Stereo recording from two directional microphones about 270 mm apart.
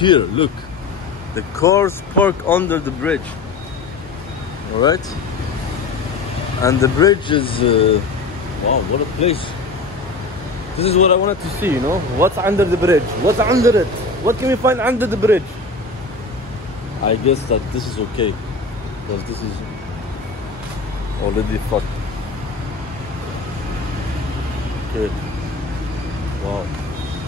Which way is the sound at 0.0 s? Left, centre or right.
Centre.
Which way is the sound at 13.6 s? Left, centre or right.
Centre.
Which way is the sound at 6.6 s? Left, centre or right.
Centre.